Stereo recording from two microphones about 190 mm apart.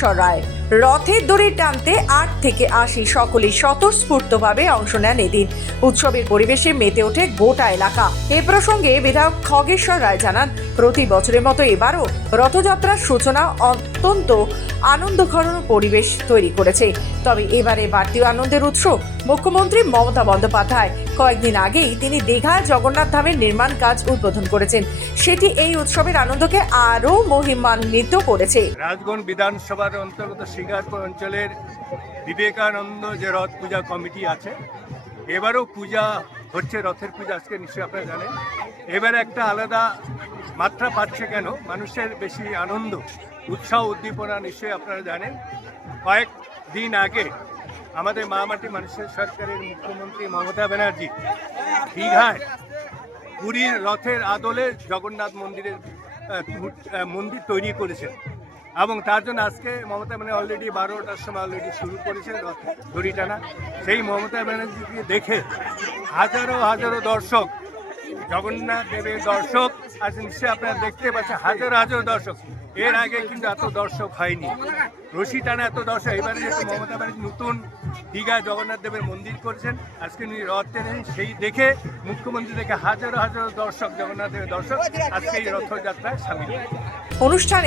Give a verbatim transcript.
ছড়ায়। রথের দড়ি টানতে আট থেকে আশি সকলেই স্বতঃস্ফূর্তভাবে অংশ নেন এদিন। উৎসবের পরিবেশে মেতে ওঠে গোটা এলাকা। এ প্রসঙ্গে বিধায়ক খগেশ্বর রায় জানান, প্রতি বছরের মতো এবারও রথযাত্রার সূচনা অত্যন্ত আনন্দঘন পরিবেশ তৈরি করেছে। তবে এবারে বাড়তি আনন্দের উৎস মুখ্যমন্ত্রী মমতা বন্দ্যোপাধ্যায়। কয়েকদিন আগেই তিনি দীঘায় জগন্নাথ ধামের নির্মাণ কাজ উদ্বোধন করেছেন। সেটি এই উৎসবের আনন্দকে আরও মহিমান্বিত করেছে। রাজগঞ্জ বিধানসভার অন্তর্গত শিকারপুর অঞ্চলের বিবেকানন্দ যে রথ পূজা কমিটি আছে, এবারও পূজা হচ্ছে, রথের পূজা আজকে নিশ্চয়ই আপনারা জানেন। এবারে একটা আলাদা মাত্রা পাচ্ছে কেন, মানুষের বেশি আনন্দ উৎসাহ উদ্দীপনা নিশ্চয়ই আপনারা জানেন। কয়েক দিন আগে আমাদের মামাটি মানুষের সরকারের মুখ্যমন্ত্রী মমতা ব্যানার্জি দীঘায় পুরীর রথের আদলে জগন্নাথ মন্দিরের মন্দির তৈরি করেছেন এবং তার জন্য আজকে মমতা ব্যানার্জি অলরেডি বারোটার সময় অলরেডি শুরু করেছেন রথ দড়ি টানা। সেই মমতা ব্যানার্জিকে দেখে হাজারো হাজারো দর্শক, জগন্নাথ দেবের দর্শক আজ নিশ্চয়ই আপনারা দেখতে পাচ্ছেন, হাজার হাজার দর্শক। এর আগে কিন্তু এত দর্শক হয়নি, রশি টানা এত দর্শক। এবারে যেহেতু মমতা ব্যানার্জি নতুন দীঘায় জগন্নাথ দেবের মন্দির করেছেন, আজকে উনি রথ টেনেন, সেই দেখে মুখ্যমন্ত্রী দেখে হাজারো হাজারো দর্শক, জগন্নাথ দেবের দর্শক আজকে এই রথযাত্রায় সামিল অনুষ্ঠানে।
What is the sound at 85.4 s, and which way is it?
Speech, centre (ahead or behind).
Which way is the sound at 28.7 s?
5° right (ahead or behind).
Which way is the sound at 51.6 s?
45° left (ahead or behind).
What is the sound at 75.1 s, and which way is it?
Speech, 5° right (ahead or behind).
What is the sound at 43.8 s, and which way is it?
Speech, 5° left (ahead or behind).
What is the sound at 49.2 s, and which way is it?
Speech, 15° left (ahead or behind).